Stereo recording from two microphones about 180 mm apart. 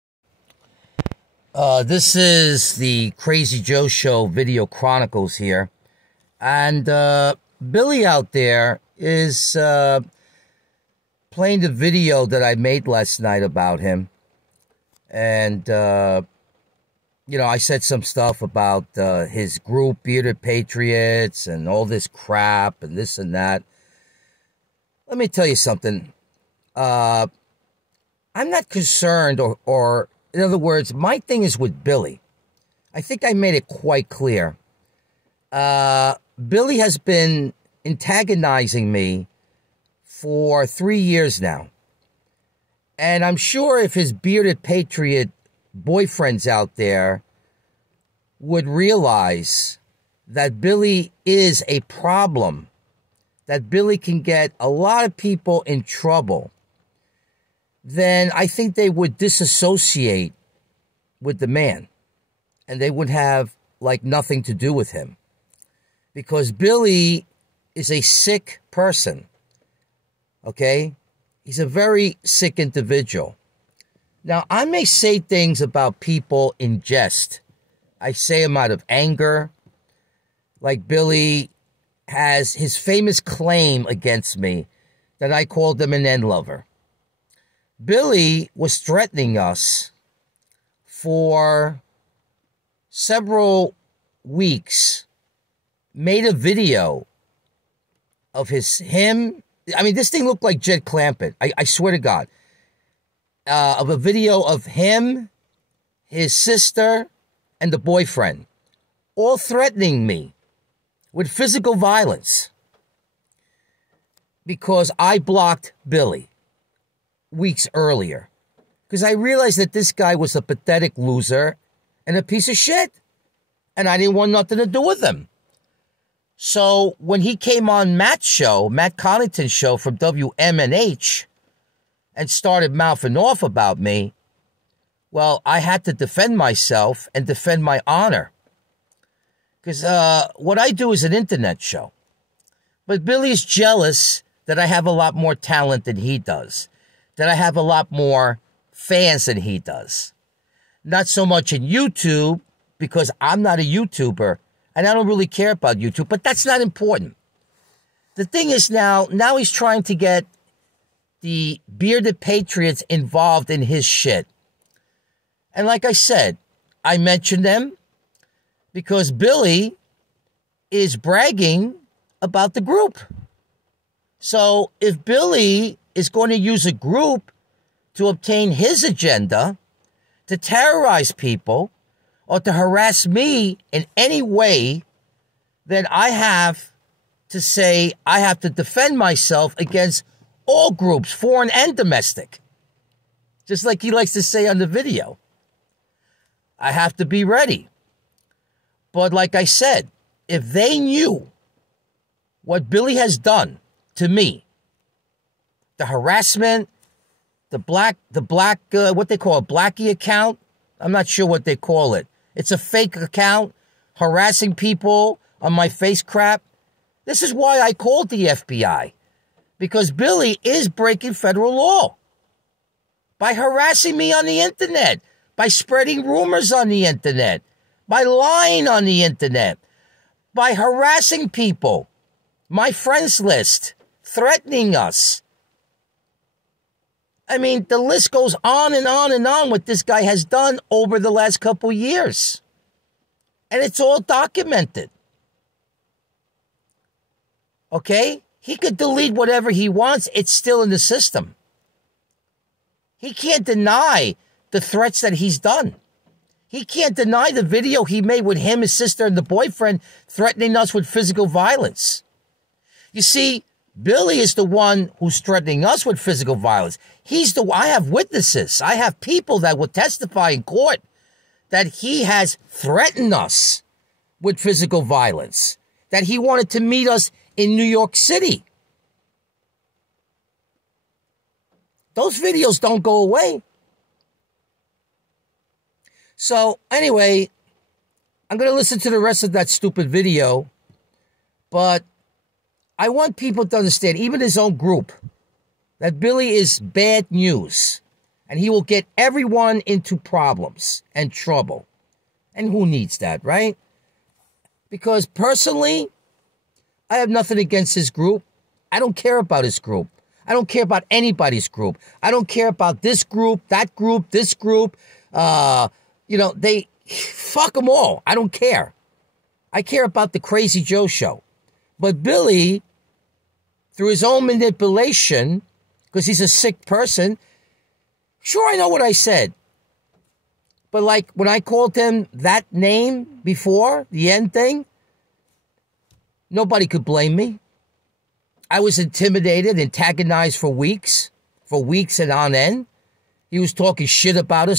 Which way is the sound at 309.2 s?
70° left (ahead or behind).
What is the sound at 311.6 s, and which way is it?
Speech, 75° left (ahead or behind).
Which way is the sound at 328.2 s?
65° left (ahead or behind).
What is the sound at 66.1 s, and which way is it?
Speech, 65° left (ahead or behind).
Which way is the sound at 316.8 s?
60° left (ahead or behind).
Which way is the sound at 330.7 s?
70° left (ahead or behind).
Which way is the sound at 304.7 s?
65° left (ahead or behind).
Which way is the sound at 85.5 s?
75° left (ahead or behind).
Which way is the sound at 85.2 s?
85° left.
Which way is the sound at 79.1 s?
90° left.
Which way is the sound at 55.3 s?
10° left (ahead or behind).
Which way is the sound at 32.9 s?
65° left (ahead or behind).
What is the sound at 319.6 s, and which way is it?
Speech, 65° left (ahead or behind).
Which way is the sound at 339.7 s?
75° left (ahead or behind).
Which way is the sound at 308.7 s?
60° left (ahead or behind).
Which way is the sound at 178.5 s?
5° left (ahead or behind).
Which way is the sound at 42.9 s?
65° left (ahead or behind).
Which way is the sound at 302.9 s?
65° left (ahead or behind).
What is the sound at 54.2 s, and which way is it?
Speech, 65° left (ahead or behind).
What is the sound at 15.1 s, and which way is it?
Speech, 90° left.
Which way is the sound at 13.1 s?
90° left.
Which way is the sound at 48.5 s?
65° left (ahead or behind).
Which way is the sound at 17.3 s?
90° left.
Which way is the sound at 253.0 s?
5° left (ahead or behind).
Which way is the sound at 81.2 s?
10° left (ahead or behind).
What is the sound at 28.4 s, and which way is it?
Speech, 65° left (ahead or behind).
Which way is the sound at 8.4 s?
90° left.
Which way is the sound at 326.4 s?
75° left (ahead or behind).